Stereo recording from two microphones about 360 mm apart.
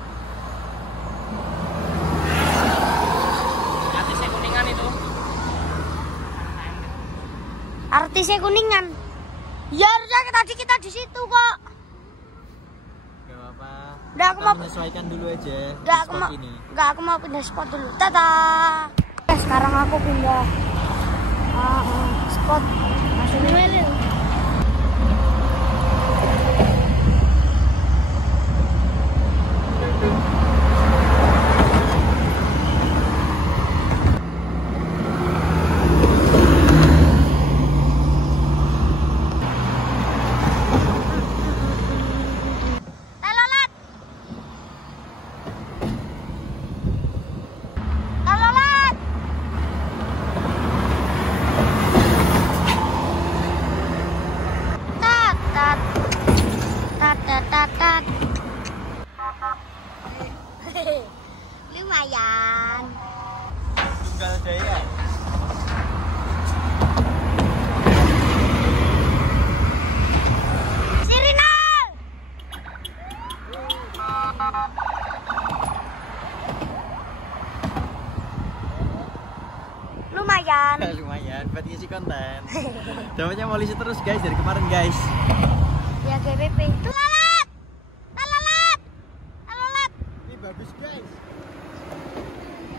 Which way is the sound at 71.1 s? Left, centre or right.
Centre.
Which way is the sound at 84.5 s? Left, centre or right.
Centre.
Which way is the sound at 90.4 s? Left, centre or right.
Centre.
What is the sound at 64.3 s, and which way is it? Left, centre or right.
Vehicle, centre.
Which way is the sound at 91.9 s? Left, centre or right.
Centre.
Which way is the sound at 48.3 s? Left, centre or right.
Centre.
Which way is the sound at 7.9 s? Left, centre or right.
Centre.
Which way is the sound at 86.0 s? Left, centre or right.
Centre.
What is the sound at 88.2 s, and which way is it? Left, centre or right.
Goat, centre.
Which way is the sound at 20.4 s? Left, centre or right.
Centre.